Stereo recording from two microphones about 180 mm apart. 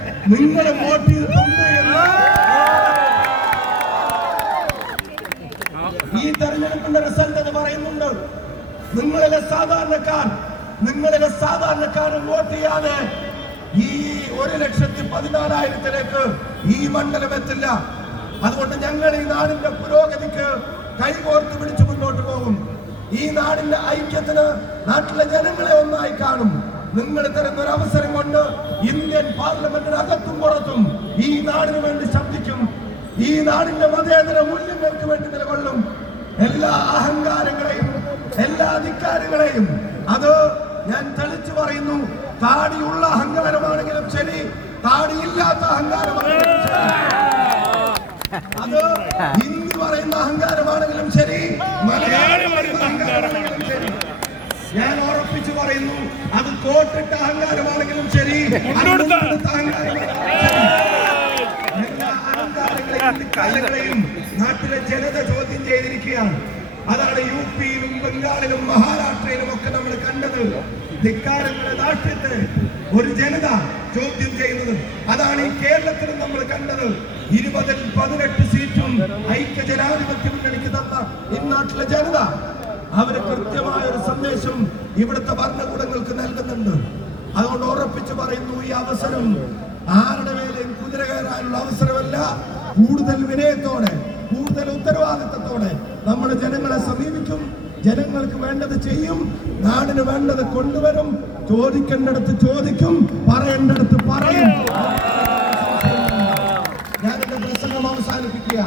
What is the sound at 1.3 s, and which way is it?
Speech, 50° left (ahead or behind).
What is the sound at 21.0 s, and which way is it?
A man's voice, 35° left (ahead or behind).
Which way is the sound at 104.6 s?
70° right (ahead or behind).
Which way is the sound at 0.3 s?
35° left (ahead or behind).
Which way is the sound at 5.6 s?
65° right (ahead or behind).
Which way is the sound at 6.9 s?
35° left (ahead or behind).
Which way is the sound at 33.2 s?
30° left (ahead or behind).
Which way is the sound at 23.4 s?
30° left (ahead or behind).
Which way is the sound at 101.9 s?
30° left (ahead or behind).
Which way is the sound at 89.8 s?
30° left (ahead or behind).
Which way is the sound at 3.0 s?
65° right (ahead or behind).